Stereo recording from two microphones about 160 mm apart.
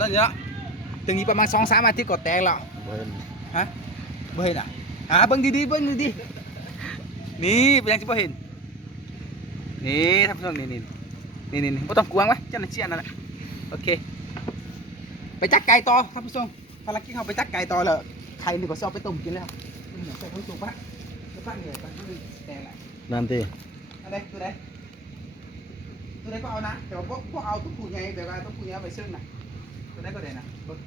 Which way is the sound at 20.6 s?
20° left (ahead or behind).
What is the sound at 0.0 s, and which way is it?
Speech, 45° left (ahead or behind).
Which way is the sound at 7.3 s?
40° left (ahead or behind).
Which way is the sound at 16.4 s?
30° left (ahead or behind).